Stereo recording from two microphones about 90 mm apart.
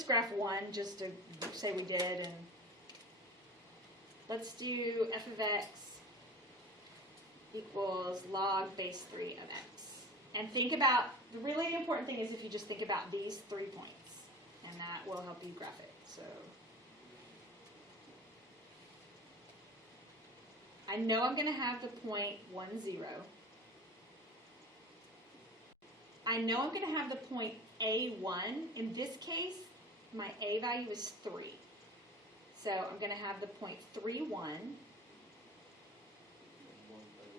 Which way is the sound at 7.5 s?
45° right (ahead or behind).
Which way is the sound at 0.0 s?
45° right (ahead or behind).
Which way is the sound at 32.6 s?
45° right (ahead or behind).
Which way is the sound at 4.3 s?
50° right (ahead or behind).